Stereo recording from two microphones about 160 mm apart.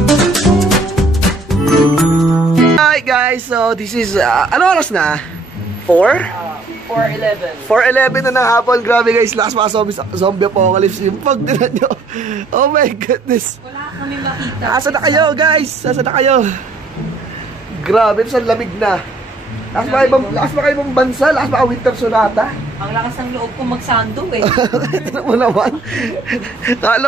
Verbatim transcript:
Hi guys, so this is, uh, ano oras na? four? four eleven. four eleven na ng hapon. Grabe guys, last mga zombie, zombie apocalypse. Yung pagdinan nyo. Oh my goodness. Wala kami makita. Asa na kayo guys? Asa na kayo? Grabe, ito sa lamig na. Lakas pa ibang, lakas pa ibang bansa, lakas pa winter sonata. Ang lakas ng loob ko magsando eh. Ito na mo naman.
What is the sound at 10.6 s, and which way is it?
Speech, 45° right (ahead or behind).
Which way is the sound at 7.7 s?
10° left (ahead or behind).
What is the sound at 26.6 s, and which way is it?
Speech, 10° left (ahead or behind).